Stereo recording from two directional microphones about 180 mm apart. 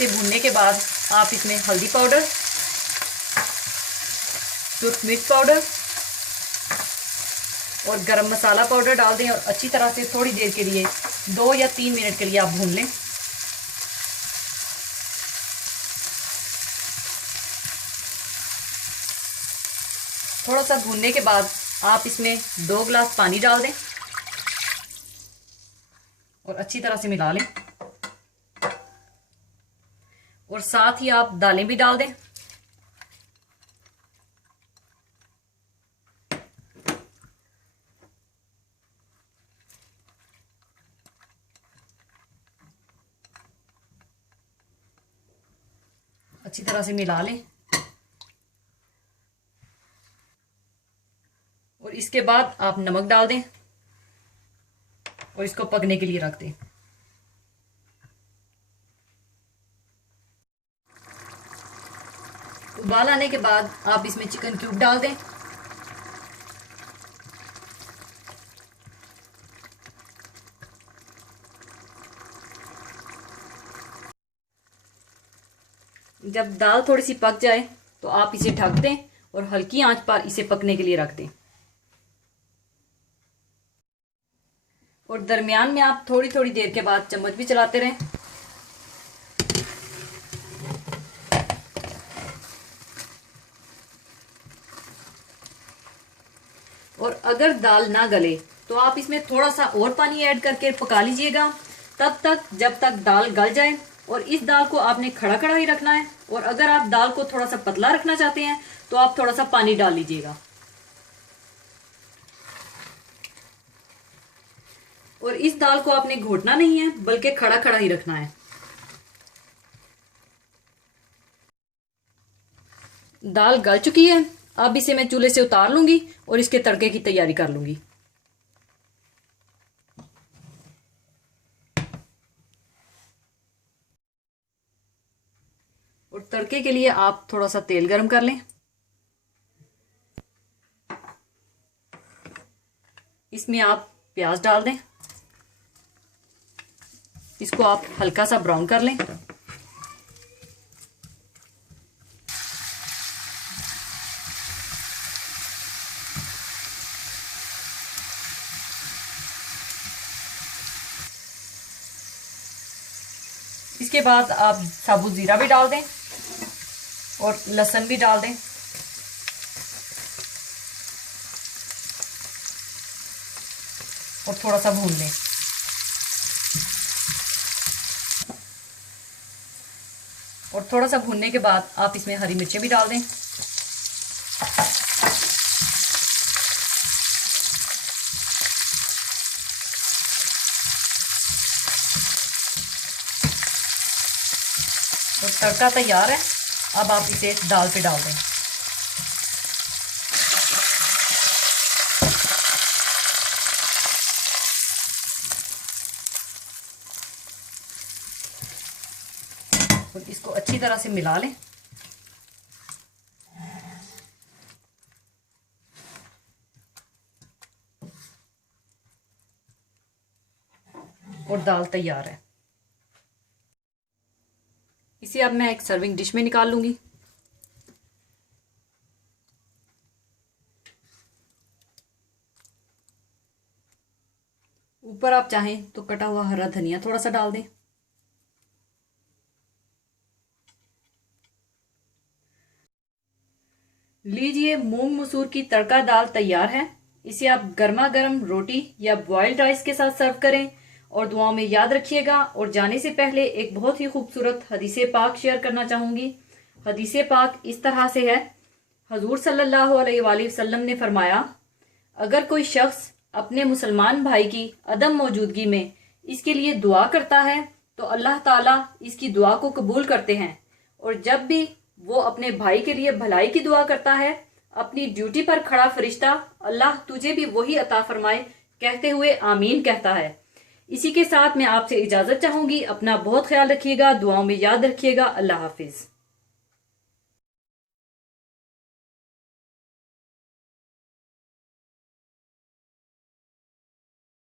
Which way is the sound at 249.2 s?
40° left (ahead or behind).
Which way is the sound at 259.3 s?
45° left (ahead or behind).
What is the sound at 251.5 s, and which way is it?
Speech, 40° left (ahead or behind).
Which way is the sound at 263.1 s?
45° left (ahead or behind).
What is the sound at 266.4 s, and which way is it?
Speech, 35° left (ahead or behind).